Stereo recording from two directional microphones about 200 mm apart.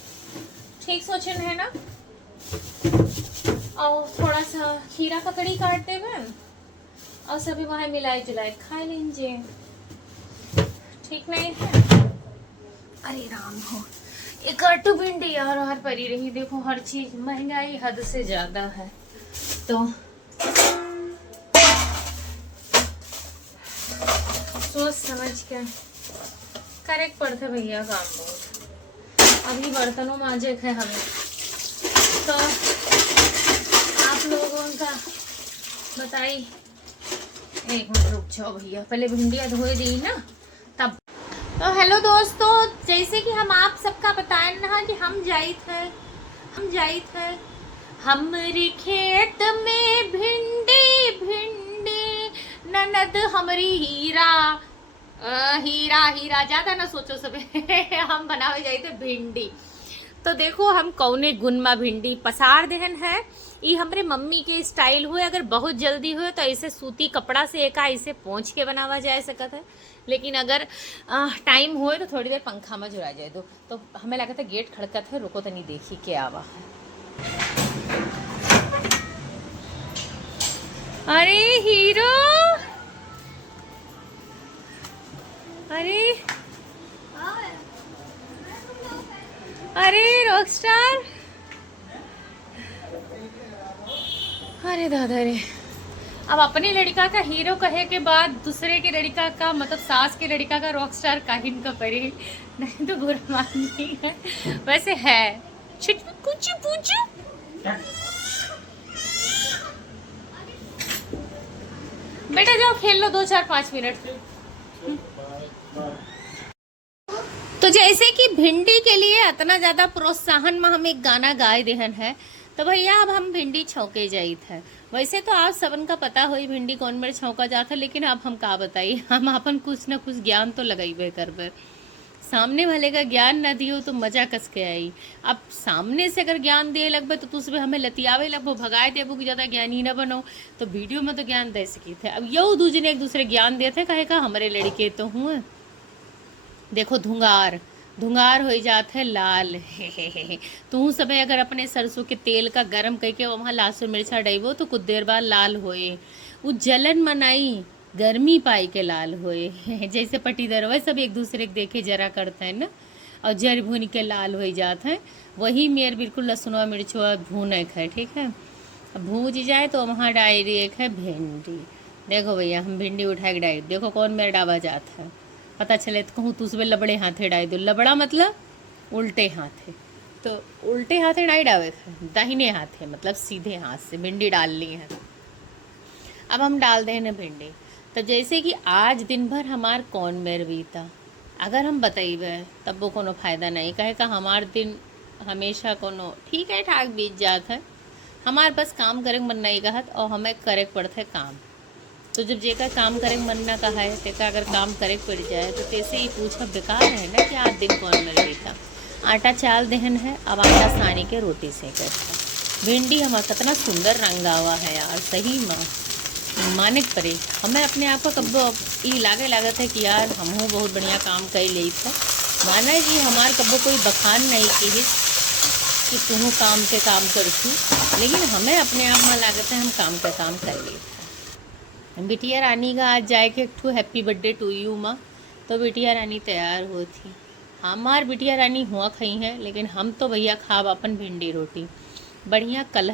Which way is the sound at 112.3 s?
5° left (ahead or behind).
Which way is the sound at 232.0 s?
35° right (ahead or behind).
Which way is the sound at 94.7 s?
Centre (ahead or behind).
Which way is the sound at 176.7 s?
35° right (ahead or behind).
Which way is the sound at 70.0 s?
Centre (ahead or behind).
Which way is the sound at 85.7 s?
10° right (ahead or behind).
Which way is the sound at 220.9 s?
35° right (ahead or behind).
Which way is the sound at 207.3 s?
35° right (ahead or behind).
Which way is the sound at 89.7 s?
10° right (ahead or behind).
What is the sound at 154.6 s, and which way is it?
A woman's voice, 40° right (ahead or behind).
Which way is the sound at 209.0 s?
35° right (ahead or behind).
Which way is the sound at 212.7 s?
35° right (ahead or behind).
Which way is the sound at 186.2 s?
35° right (ahead or behind).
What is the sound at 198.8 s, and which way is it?
A woman's voice, 35° right (ahead or behind).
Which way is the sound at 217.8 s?
35° right (ahead or behind).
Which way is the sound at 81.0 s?
5° right (ahead or behind).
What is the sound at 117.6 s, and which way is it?
A woman's voice, 40° right (ahead or behind).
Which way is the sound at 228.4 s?
35° right (ahead or behind).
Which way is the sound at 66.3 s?
5° right (ahead or behind).